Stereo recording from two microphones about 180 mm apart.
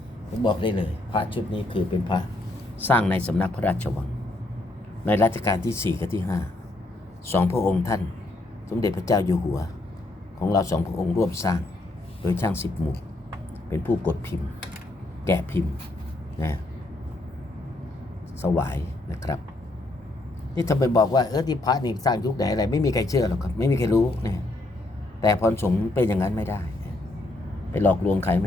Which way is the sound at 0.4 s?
25° left (ahead or behind).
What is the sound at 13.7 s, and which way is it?
Speech, 10° left (ahead or behind).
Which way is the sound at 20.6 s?
20° left (ahead or behind).